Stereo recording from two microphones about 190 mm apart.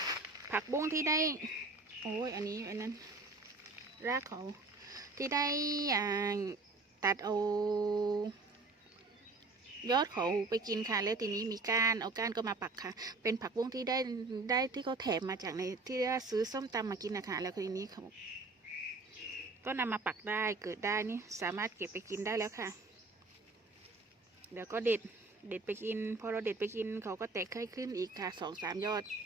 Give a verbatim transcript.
ผักบุ้งที่ได้โอ้ยอันนี้อันนั้นรากเขาที่ได้อ่าตัดเอายอดเขาไปกินค่ะแล้วทีนี้มีก้านเอาก้านก็มาปักค่ะเป็นผักบุ้งที่ได้ได้ที่เขาแถมมาจากในที่ซื้อส้มตำมากินนะคะแล้วทีนี้เขาก็นำมาปักได้เกิดได้นี่สามารถเก็บไปกินได้แล้วค่ะเดี๋ยวก็เด็ดเด็ดไปกินพอเราเด็ดไปกินเขาก็แตกไข่ขึ้นอีกค่ะสองสามยอด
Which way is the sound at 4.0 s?
15° right (ahead or behind).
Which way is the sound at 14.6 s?
25° right (ahead or behind).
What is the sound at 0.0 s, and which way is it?
Speech, 20° right (ahead or behind).